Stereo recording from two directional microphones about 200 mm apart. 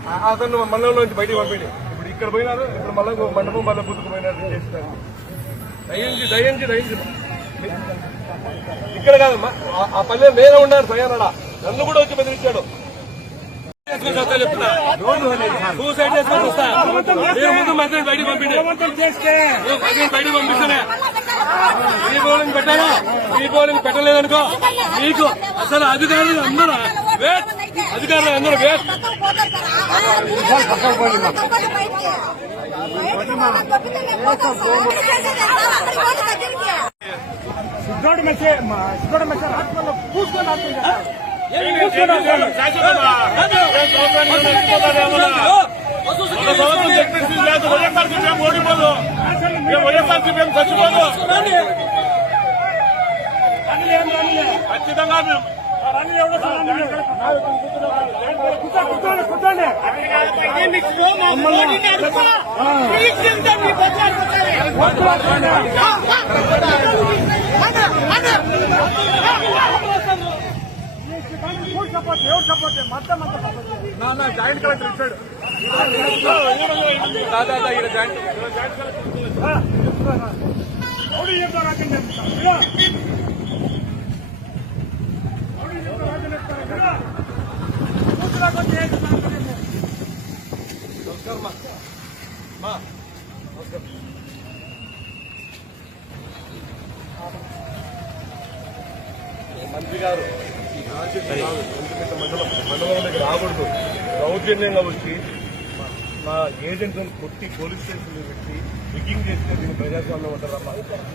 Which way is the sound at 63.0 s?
65° right (ahead or behind).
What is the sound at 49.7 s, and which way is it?
A man's voice, centre (ahead or behind).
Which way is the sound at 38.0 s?
40° left (ahead or behind).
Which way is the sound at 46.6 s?
Centre (ahead or behind).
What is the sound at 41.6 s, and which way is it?
Speech, centre (ahead or behind).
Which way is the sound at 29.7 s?
20° right (ahead or behind).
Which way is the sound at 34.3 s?
20° right (ahead or behind).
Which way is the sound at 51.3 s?
20° left (ahead or behind).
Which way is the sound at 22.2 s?
Centre (ahead or behind).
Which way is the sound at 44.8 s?
5° right (ahead or behind).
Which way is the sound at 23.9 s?
Centre (ahead or behind).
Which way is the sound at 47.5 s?
Centre (ahead or behind).